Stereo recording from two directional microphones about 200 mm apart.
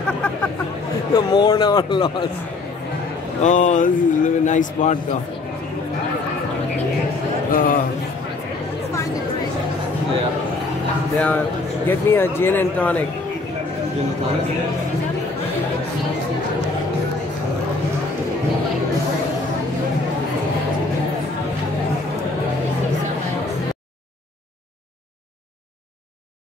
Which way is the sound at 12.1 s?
10° left (ahead or behind).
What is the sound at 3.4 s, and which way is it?
Speech, 40° left (ahead or behind).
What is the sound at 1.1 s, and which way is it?
Speech, 20° left (ahead or behind).